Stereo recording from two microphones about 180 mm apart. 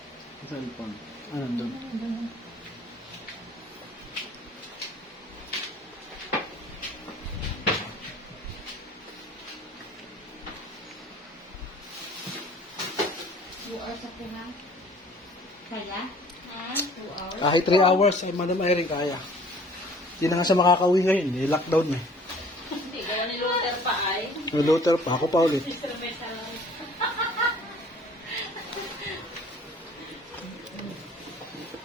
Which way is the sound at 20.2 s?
20° left (ahead or behind).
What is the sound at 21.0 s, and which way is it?
A man's voice, 10° left (ahead or behind).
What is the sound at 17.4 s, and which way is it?
Speech, 25° left (ahead or behind).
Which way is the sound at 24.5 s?
20° left (ahead or behind).